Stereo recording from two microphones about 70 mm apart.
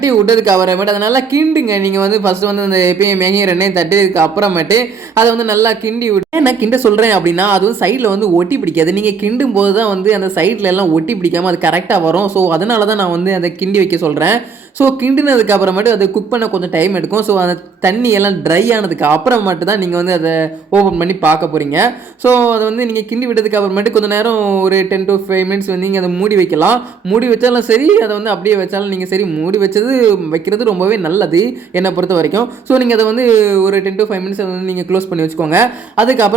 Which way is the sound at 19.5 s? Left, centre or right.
Right.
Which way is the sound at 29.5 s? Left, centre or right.
Right.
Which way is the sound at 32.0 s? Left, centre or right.
Right.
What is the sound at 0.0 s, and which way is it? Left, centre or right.
Speech, right.